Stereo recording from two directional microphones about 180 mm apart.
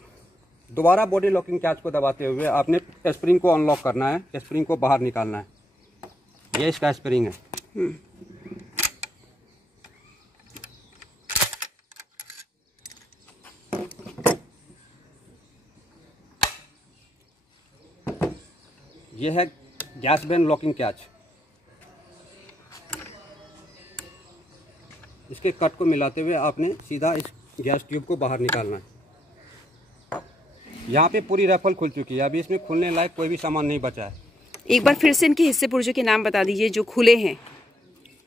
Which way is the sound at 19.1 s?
35° left (ahead or behind).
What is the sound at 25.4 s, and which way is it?
Speech, 40° left (ahead or behind).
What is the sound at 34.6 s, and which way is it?
Speech, centre (ahead or behind).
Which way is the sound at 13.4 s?
10° left (ahead or behind).